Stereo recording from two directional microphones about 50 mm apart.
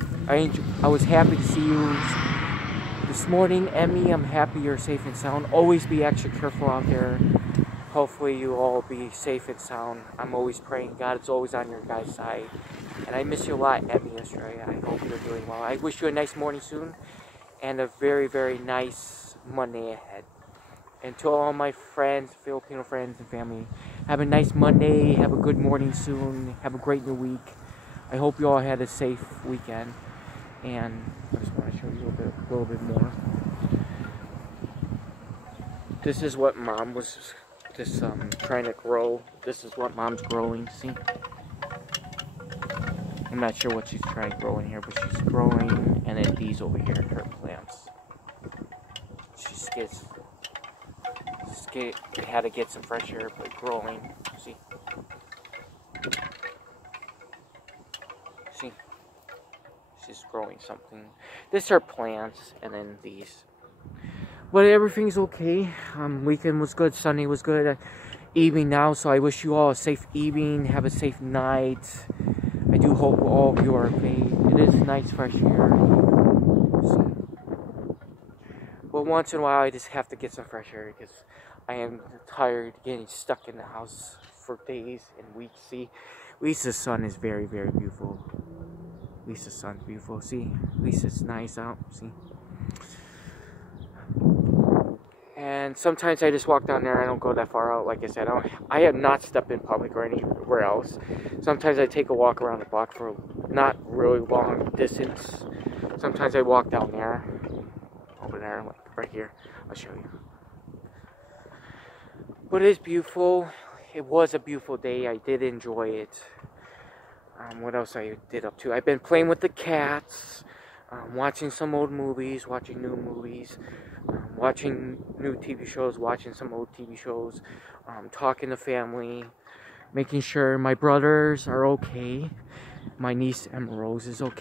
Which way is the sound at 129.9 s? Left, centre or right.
Left.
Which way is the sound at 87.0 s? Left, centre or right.
Left.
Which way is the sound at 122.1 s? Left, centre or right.
Centre.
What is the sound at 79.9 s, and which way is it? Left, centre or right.
Speech, left.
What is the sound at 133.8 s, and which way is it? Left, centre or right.
Speech, centre.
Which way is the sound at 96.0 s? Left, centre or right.
Left.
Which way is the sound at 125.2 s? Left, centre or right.
Centre.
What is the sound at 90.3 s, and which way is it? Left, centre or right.
Speech, left.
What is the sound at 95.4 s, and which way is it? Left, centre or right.
Speech, centre.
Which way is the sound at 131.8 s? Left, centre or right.
Left.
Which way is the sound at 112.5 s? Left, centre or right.
Centre.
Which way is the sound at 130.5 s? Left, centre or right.
Centre.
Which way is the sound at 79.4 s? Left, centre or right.
Left.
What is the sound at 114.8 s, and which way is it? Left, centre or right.
Speech, centre.